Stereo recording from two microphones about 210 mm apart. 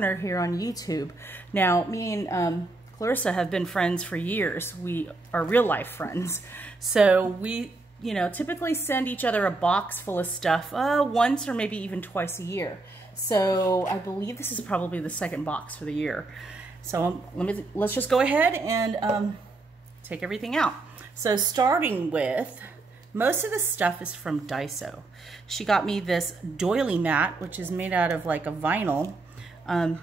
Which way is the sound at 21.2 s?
20° right (ahead or behind).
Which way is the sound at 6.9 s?
5° right (ahead or behind).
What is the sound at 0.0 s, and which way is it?
Speech, 10° left (ahead or behind).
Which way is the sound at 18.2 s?
5° right (ahead or behind).